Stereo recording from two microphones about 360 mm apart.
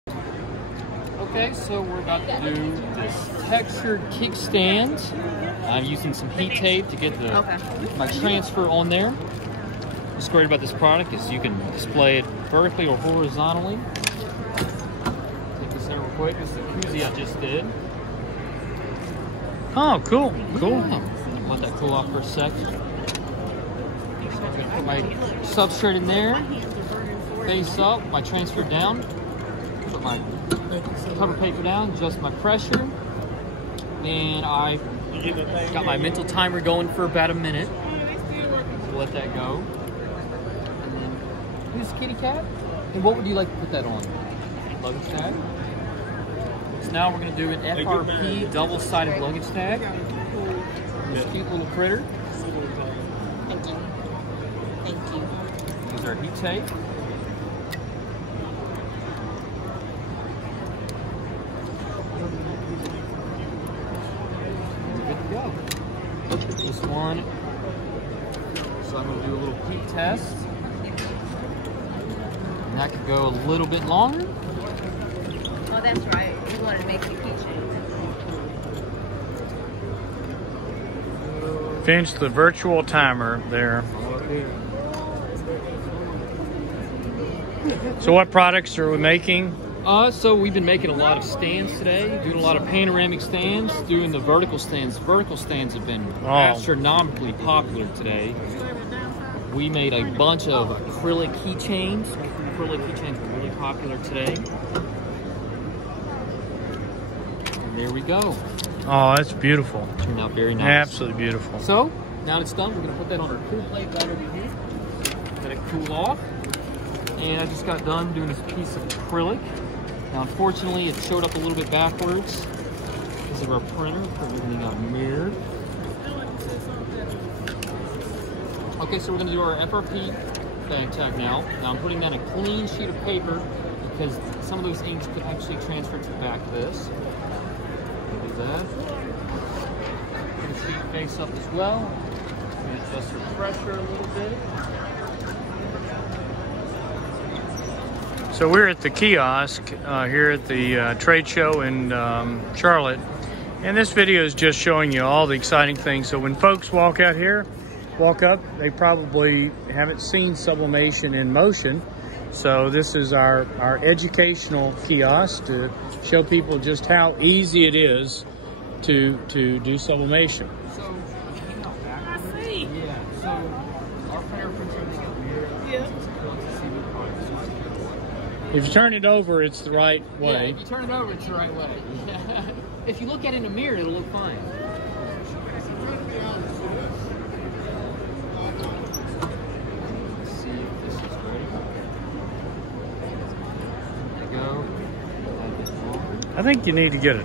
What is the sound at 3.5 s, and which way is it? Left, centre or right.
Speech, centre.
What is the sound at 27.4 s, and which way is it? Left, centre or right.
Speech, centre.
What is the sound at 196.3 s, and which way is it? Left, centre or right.
Speech, centre.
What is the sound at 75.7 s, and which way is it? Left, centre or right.
Speech, left.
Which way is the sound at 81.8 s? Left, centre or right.
Centre.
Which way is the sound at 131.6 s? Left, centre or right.
Centre.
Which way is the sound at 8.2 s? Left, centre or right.
Centre.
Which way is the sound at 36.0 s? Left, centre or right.
Centre.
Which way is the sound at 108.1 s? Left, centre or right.
Centre.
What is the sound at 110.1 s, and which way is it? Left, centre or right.
Speech, centre.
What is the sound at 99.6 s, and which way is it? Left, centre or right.
Speech, centre.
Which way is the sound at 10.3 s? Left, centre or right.
Centre.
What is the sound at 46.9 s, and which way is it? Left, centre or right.
Speech, centre.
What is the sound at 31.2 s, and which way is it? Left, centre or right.
Speech, centre.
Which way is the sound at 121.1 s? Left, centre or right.
Centre.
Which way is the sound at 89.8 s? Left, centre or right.
Centre.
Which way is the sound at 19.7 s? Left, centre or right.
Centre.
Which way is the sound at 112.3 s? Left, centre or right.
Centre.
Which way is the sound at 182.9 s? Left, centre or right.
Centre.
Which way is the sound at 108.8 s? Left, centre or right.
Centre.